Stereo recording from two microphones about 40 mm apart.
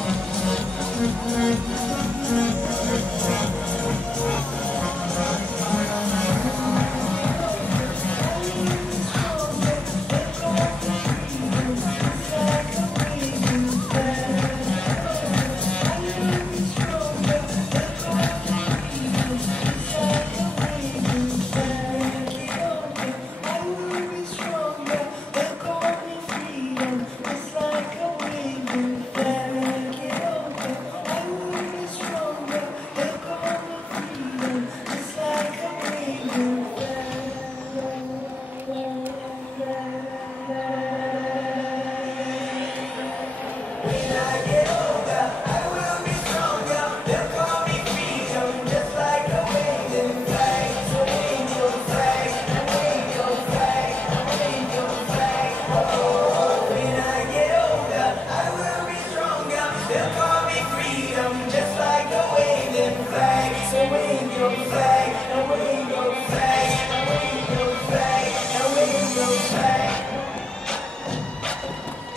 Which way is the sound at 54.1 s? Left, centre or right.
Left.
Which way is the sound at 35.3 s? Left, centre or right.
Left.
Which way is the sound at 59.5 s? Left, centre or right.
Centre.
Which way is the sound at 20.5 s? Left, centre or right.
Left.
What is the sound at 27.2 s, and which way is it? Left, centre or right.
Music, centre.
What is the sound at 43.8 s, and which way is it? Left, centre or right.
Music, left.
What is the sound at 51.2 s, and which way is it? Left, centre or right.
Music, left.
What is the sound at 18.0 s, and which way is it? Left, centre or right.
Music, left.